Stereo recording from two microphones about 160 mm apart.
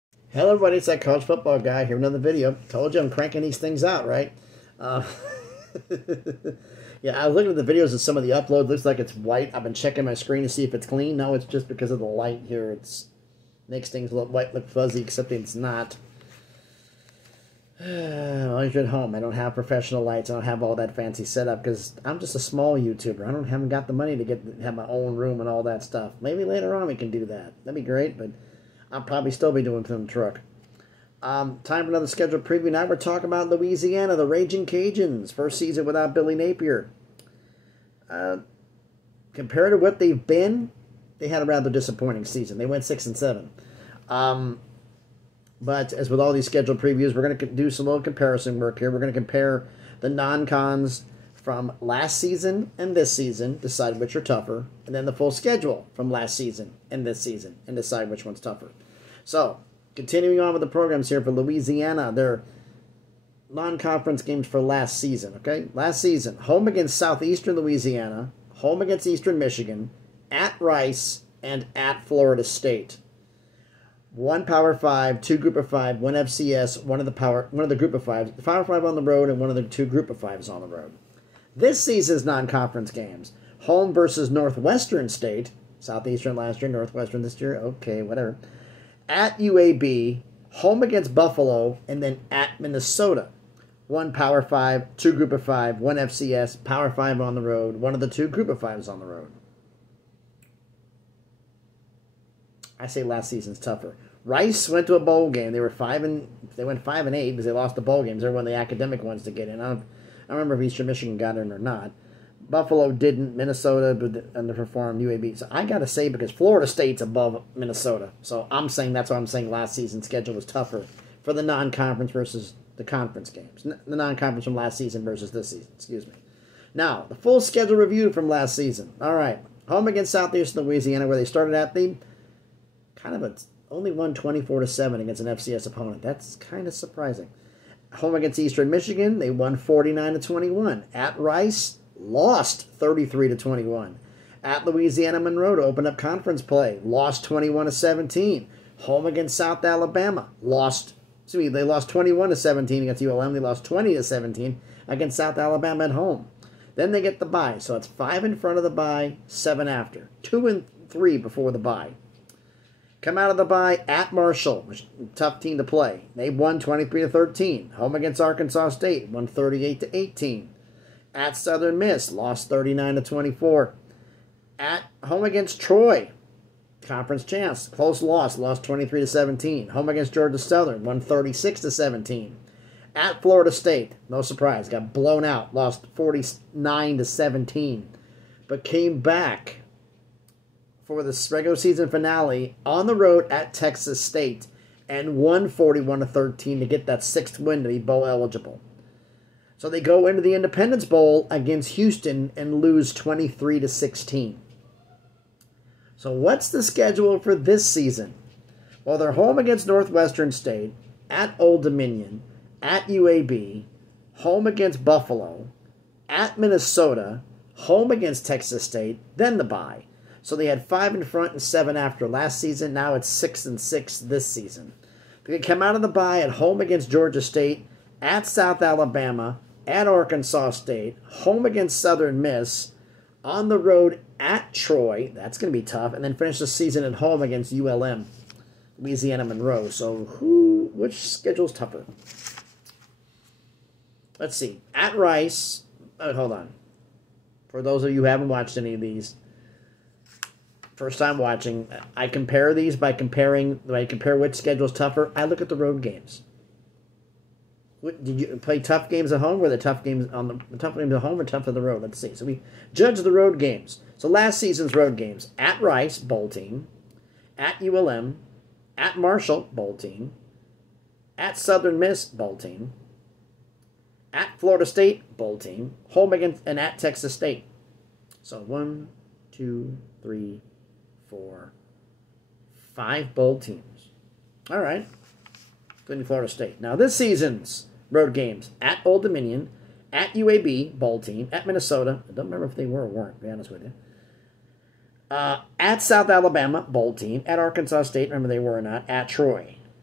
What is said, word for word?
Hello everybody, it's that college football guy here with another video. Told you I'm cranking these things out, right? Uh, yeah, I was looking at the videos of some of the uploads. Looks like it's white. I've been checking my screen to see if it's clean. No, it's just because of the light here. It makes things look white, look fuzzy, except it's not. Well, you're at home. I don't have professional lights. I don't have all that fancy setup because I'm just a small YouTuber. I don't haven't got the money to get have my own room and all that stuff. Maybe later on we can do that. That'd be great, but I'll probably still be doing from the truck. Um, time for another scheduled preview. Now we're talking about Louisiana, the Raging Cajuns. First season without Billy Napier. Uh, compared to what they've been, they had a rather disappointing season. They went six and seven. Um, but as with all these scheduled previews, we're going to do some little comparison work here. We're going to compare the non-cons from last season and this season, decide which are tougher, and then the full schedule from last season and this season, and decide which one's tougher. So, continuing on with the programs here for Louisiana, their non-conference games for last season, okay? Last season, home against Southeastern Louisiana, home against Eastern Michigan, at Rice, and at Florida State. One Power Five, two Group of Five, one F C S, one of the Power, one of the Group of Fives, the Power Five on the road, and one of the two Group of Fives on the road. This season's non-conference games. Home versus Northwestern State. Southeastern last year, Northwestern this year. Okay, whatever. At U A B. Home against Buffalo. And then at Minnesota. One Power five, two Group of five, one F C S, Power five on the road. One of the two Group of fives on the road. I say last season's tougher. Rice went to a bowl game. They were five and they went five and eight because they lost the bowl games. They're one of the academic ones to get in. I don't, I don't remember if Eastern Michigan got in or not. Buffalo didn't. Minnesota underperformed. U A B. So I got to say because Florida State's above Minnesota. So I'm saying that's why I'm saying last season's schedule was tougher for the non-conference versus the conference games. The non-conference from last season versus this season. Excuse me. Now, the full schedule review from last season. All right. Home against Southeastern Louisiana where they started at the kind of a only won twenty-four to seven against an F C S opponent. That's kind of surprising. Home against Eastern Michigan, they won forty-nine to twenty-one. At Rice, lost thirty-three to twenty-one. At Louisiana Monroe to open up conference play, lost twenty-one to seventeen. Home against South Alabama, lost. Excuse me, they lost twenty-one to seventeen against U L M. They lost twenty to seventeen against South Alabama at home. Then they get the bye, so it's five in front of the bye, seven after, two and three before the bye. Come out of the bye at Marshall, which is a tough team to play. They won twenty-three to thirteen. Home against Arkansas State, won thirty-eight to eighteen. At Southern Miss, lost thirty-nine to twenty-four. At home against Troy, conference champs, close loss, lost twenty-three to seventeen. Home against Georgia Southern, won thirty-six to seventeen. At Florida State, no surprise, got blown out, lost forty-nine to seventeen, but came back for the regular season finale on the road at Texas State and won forty-one to thirteen to get that sixth win to be bowl eligible. So they go into the Independence Bowl against Houston and lose twenty-three to sixteen. So what's the schedule for this season? Well, they're home against Northwestern State, at Old Dominion, at U A B, home against Buffalo, at Minnesota, home against Texas State, then the bye. So they had five in front and seven after last season. Now it's six and six this season. They come out of the bye at home against Georgia State, at South Alabama, at Arkansas State, home against Southern Miss, on the road at Troy. That's going to be tough. And then finish the season at home against U L M, Louisiana Monroe. So who, which schedule's tougher? Let's see. At Rice. Oh, hold on. For those of you who haven't watched any of these, first time watching, I compare these by comparing, I compare which schedule is tougher. I look at the road games. What, did you play tough games at home or the tough games on the, the tough games at home or tough on the road? Let's see. So we judge the road games. So last season's road games. At Rice, bowl team. At U L M. At Marshall, bowl team. At Southern Miss, bowl team. At Florida State, bowl team. Home against, and at Texas State. So one, two, three, four, five bowl teams. All right. Including Florida State. Now, this season's road games. At Old Dominion, at U A B, bowl team, at Minnesota. I don't remember if they were or weren't, to be honest with you. Uh, at South Alabama, bowl team. At Arkansas State, remember they were or not. At Troy.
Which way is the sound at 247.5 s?
15° right (ahead or behind).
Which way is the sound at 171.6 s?
35° right (ahead or behind).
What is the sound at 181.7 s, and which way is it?
Speech, 40° right (ahead or behind).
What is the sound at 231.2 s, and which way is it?
Speech, 25° right (ahead or behind).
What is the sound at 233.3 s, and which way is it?
Speech, 20° right (ahead or behind).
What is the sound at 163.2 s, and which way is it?
Speech, 15° right (ahead or behind).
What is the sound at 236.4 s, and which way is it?
Speech, 20° right (ahead or behind).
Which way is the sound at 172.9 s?
20° right (ahead or behind).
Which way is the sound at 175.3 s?
40° right (ahead or behind).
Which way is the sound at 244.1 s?
Centre (ahead or behind).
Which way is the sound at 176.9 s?
20° right (ahead or behind).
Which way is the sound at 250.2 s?
15° left (ahead or behind).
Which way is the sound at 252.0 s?
20° right (ahead or behind).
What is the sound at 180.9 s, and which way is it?
Speech, 20° right (ahead or behind).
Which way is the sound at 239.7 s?
20° right (ahead or behind).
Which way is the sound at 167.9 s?
35° right (ahead or behind).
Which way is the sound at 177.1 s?
35° right (ahead or behind).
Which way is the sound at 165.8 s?
35° right (ahead or behind).